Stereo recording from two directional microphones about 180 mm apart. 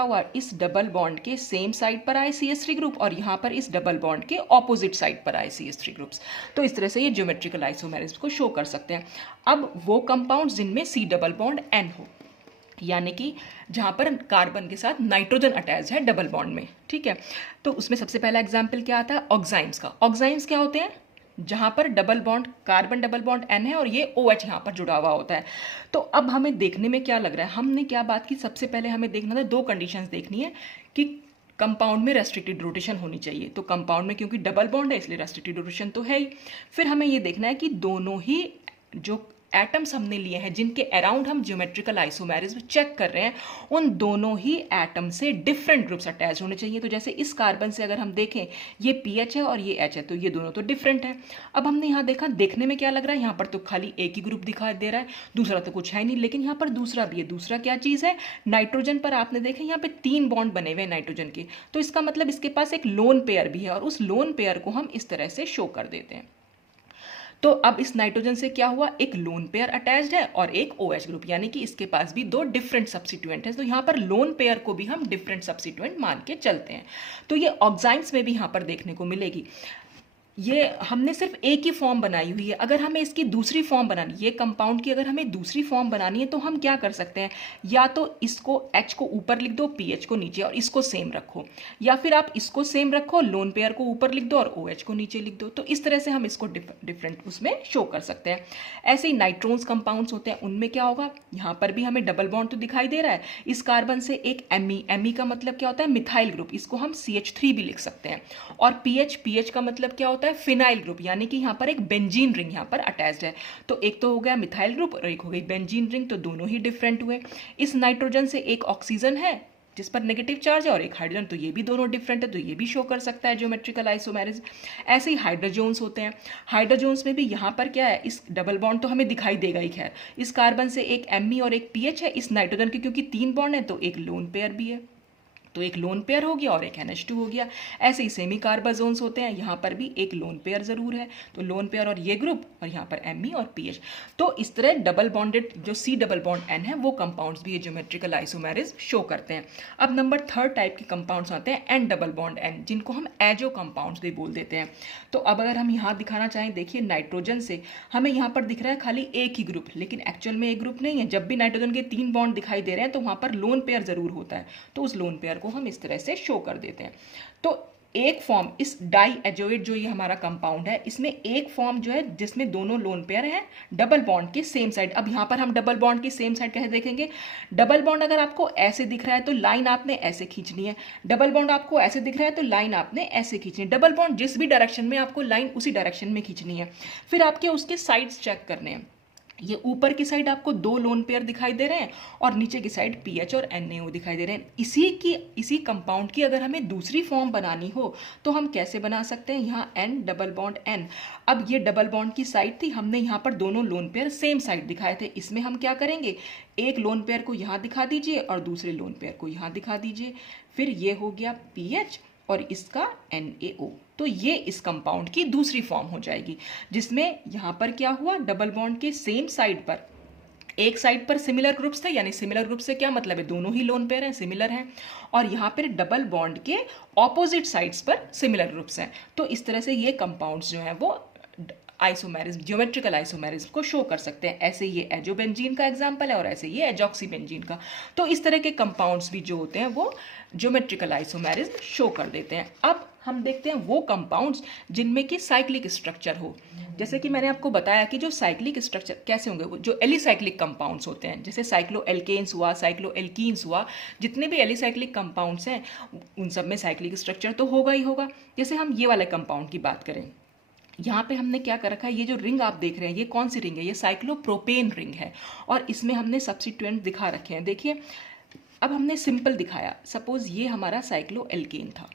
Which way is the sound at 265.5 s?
30° right (ahead or behind).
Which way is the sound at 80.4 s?
35° right (ahead or behind).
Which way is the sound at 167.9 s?
35° right (ahead or behind).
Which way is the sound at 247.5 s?
35° right (ahead or behind).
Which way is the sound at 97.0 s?
25° right (ahead or behind).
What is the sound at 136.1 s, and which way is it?
A woman's voice, 35° right (ahead or behind).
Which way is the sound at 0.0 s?
30° right (ahead or behind).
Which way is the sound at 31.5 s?
40° right (ahead or behind).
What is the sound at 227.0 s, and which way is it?
Speech, 30° right (ahead or behind).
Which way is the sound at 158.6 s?
35° right (ahead or behind).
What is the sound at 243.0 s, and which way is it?
Speech, 20° right (ahead or behind).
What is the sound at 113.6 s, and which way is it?
A woman's voice, 35° right (ahead or behind).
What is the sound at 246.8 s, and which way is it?
A woman's voice, 15° right (ahead or behind).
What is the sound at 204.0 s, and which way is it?
Speech, 40° right (ahead or behind).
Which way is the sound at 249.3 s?
30° right (ahead or behind).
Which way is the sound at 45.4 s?
35° right (ahead or behind).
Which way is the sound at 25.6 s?
20° right (ahead or behind).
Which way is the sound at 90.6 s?
40° right (ahead or behind).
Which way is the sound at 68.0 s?
35° right (ahead or behind).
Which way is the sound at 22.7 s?
40° right (ahead or behind).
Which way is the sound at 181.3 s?
35° right (ahead or behind).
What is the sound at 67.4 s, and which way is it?
A woman's voice, 35° right (ahead or behind).